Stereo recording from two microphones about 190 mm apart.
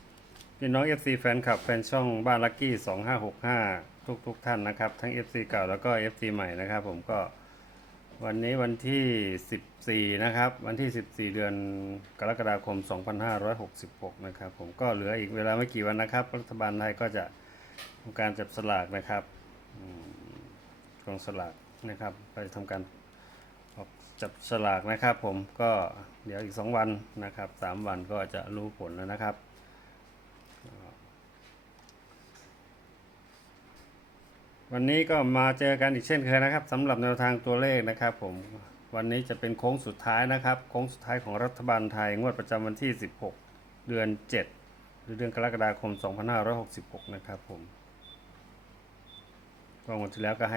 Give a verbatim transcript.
พี่น้อง เอฟ ซี แฟนคลับแฟนช่องบ้านลักกี้สองห้าหกห้าทุกทุกท่านนะครับทั้ง เอฟ ซี เก่าแล้วก็ เอฟ ซี ใหม่นะครับผมก็วันนี้วันที่สิบสี่นะครับวันที่สิบสี่เดือนกรกฎาคมสองพันห้าร้อยหกสิบหกนะครับผมก็เหลืออีกเวลาไม่กี่วันนะครับรัฐบาลไทยก็จะทำการจับสลากนะครับกองสลากนะครับไปทำการออกจับสลากนะครับผมก็เดี๋ยวอีกสองวันนะครับสามวันก็จะรู้ผลแล้วนะครับวันนี้ก็มาเจอกันอีกเช่นเคยนะครับสำหรับแนวทางตัวเลขนะครับผมวันนี้จะเป็นโค้งสุดท้ายนะครับโค้งสุดท้ายของรัฐบาลไทยงวดประจำวันที่สิบหกเดือนเจ็ดหรือเดือนกรกฎาคมสองพันห้าร้อยหกสิบหกนะครับผมก็งวดที่แล้วก็ให้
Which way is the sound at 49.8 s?
15° left (ahead or behind).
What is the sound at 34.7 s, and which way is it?
Speech, 15° left (ahead or behind).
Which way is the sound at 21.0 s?
15° left (ahead or behind).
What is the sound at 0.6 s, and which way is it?
Speech, 10° left (ahead or behind).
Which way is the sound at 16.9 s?
15° left (ahead or behind).